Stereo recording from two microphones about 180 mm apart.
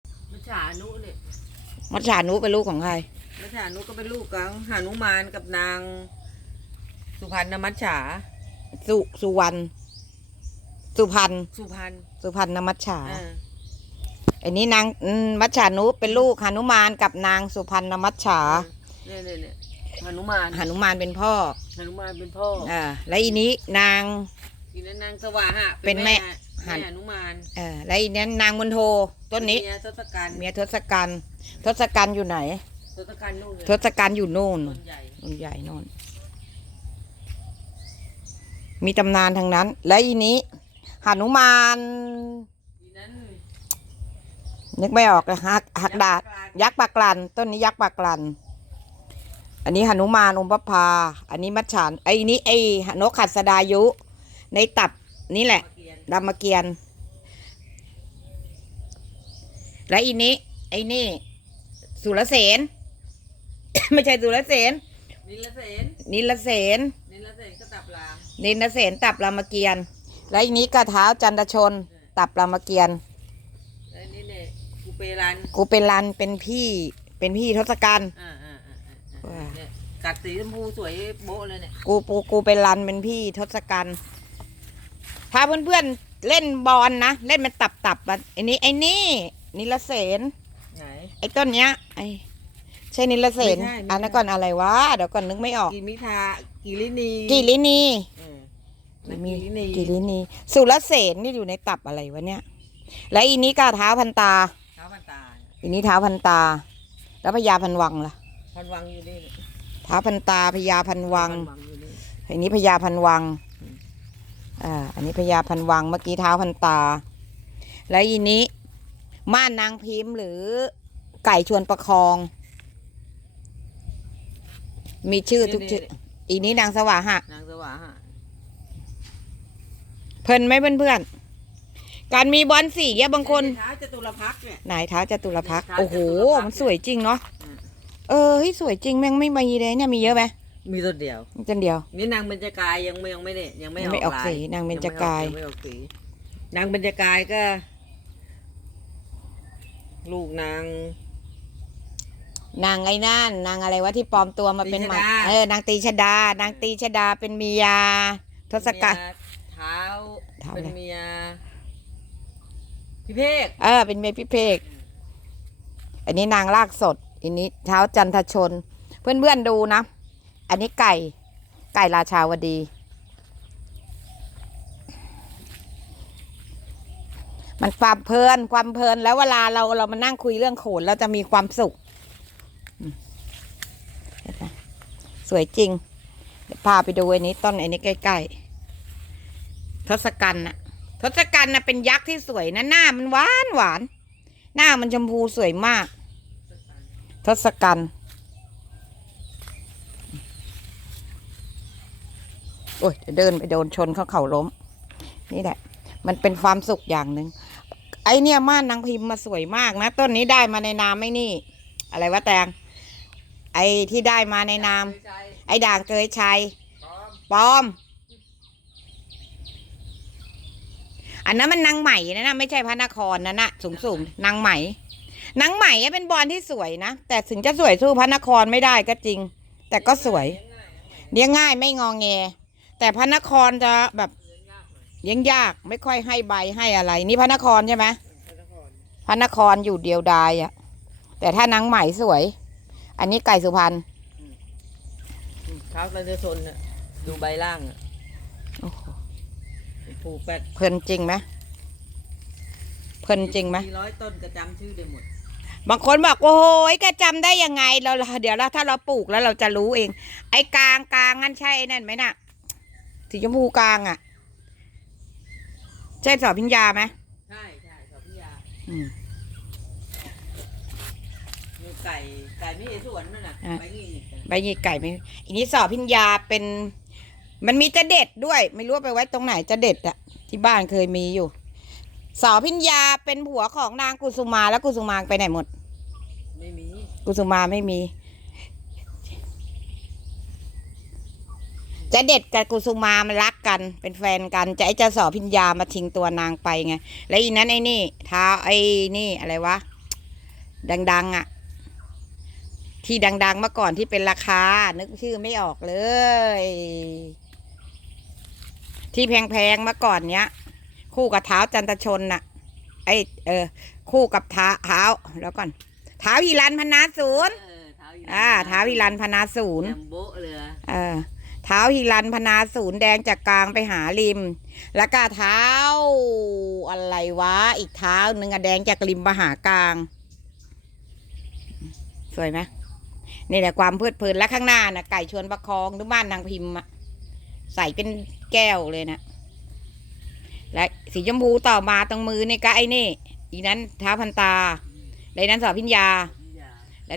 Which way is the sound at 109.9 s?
25° left (ahead or behind).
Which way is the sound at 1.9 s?
Centre (ahead or behind).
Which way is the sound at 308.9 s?
5° left (ahead or behind).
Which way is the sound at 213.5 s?
15° left (ahead or behind).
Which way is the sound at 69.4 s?
5° left (ahead or behind).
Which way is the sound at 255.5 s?
5° left (ahead or behind).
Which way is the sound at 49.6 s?
5° left (ahead or behind).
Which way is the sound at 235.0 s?
30° left (ahead or behind).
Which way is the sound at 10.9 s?
5° left (ahead or behind).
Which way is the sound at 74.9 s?
35° left (ahead or behind).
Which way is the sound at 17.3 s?
Centre (ahead or behind).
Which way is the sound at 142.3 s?
5° left (ahead or behind).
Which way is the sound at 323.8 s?
10° left (ahead or behind).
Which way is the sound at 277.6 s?
10° left (ahead or behind).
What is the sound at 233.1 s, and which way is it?
Speech, 85° left.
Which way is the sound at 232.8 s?
70° left (ahead or behind).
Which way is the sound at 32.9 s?
60° left (ahead or behind).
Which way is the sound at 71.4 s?
20° left (ahead or behind).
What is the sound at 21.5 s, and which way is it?
Speech, 25° left (ahead or behind).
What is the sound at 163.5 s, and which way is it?
Speech, 5° left (ahead or behind).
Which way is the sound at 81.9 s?
20° left (ahead or behind).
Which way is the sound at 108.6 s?
60° left (ahead or behind).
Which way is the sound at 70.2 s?
20° left (ahead or behind).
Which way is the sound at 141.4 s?
5° left (ahead or behind).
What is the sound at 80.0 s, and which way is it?
Speech, centre (ahead or behind).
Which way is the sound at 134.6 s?
10° left (ahead or behind).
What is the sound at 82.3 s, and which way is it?
Speech, 10° left (ahead or behind).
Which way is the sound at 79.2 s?
15° left (ahead or behind).